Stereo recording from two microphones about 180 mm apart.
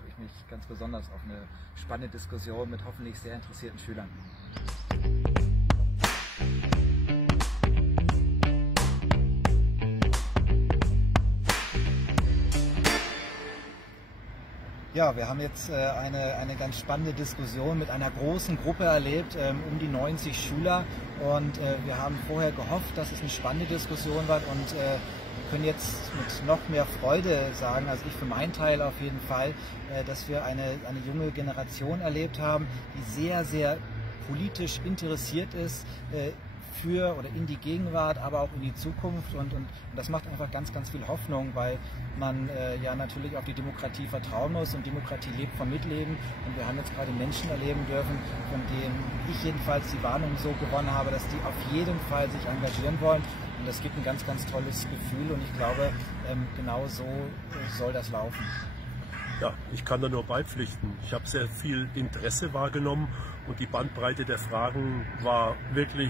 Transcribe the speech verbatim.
Ich mich ganz besonders auf eine spannende Diskussion mit hoffentlich sehr interessierten Schülern. Ja, wir haben jetzt äh, eine, eine ganz spannende Diskussion mit einer großen Gruppe erlebt, ähm, um die neunzig Schüler. Und äh, wir haben vorher gehofft, dass es eine spannende Diskussion wird und äh, können jetzt mit noch mehr Freude sagen, also ich für meinen Teil auf jeden Fall, äh, dass wir eine, eine junge Generation erlebt haben, die sehr, sehr politisch interessiert ist, äh, für oder in die Gegenwart, aber auch in die Zukunft und, und, und das macht einfach ganz, ganz viel Hoffnung, weil man äh, ja natürlich auf die Demokratie vertrauen muss und Demokratie lebt vom Mitleben und wir haben jetzt gerade Menschen erleben dürfen, von denen ich jedenfalls die Warnung so gewonnen habe, dass die auf jeden Fall sich engagieren wollen und das gibt ein ganz, ganz tolles Gefühl und ich glaube, ähm, genau so soll das laufen. Ja, ich kann da nur beipflichten. Ich habe sehr viel Interesse wahrgenommen und die Bandbreite der Fragen war wirklich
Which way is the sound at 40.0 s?
25° left (ahead or behind).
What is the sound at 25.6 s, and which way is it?
Speech, centre (ahead or behind).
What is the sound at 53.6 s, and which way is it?
Speech, 20° left (ahead or behind).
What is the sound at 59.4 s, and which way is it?
Speech, 10° right (ahead or behind).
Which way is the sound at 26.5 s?
25° left (ahead or behind).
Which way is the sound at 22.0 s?
25° left (ahead or behind).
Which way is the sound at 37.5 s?
Centre (ahead or behind).